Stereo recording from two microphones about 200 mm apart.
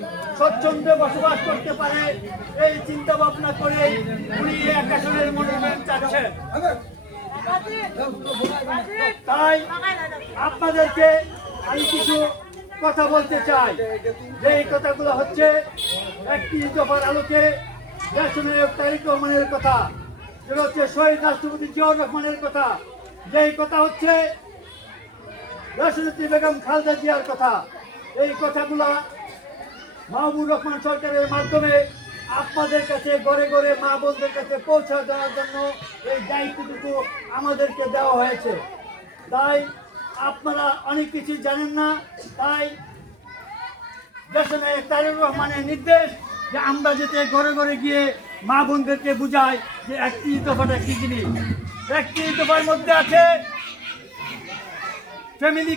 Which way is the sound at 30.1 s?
20° left (ahead or behind).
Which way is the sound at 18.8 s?
20° left (ahead or behind).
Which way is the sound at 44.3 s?
20° left (ahead or behind).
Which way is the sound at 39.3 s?
20° left (ahead or behind).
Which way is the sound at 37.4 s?
25° left (ahead or behind).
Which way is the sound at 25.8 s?
20° left (ahead or behind).